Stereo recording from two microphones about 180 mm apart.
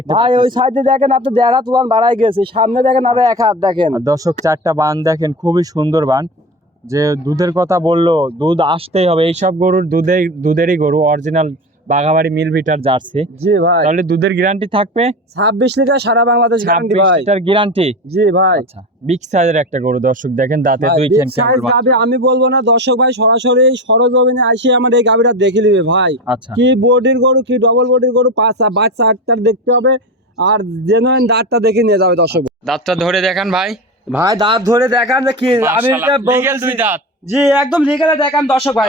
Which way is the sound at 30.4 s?
70° right (ahead or behind).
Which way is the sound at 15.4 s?
70° right (ahead or behind).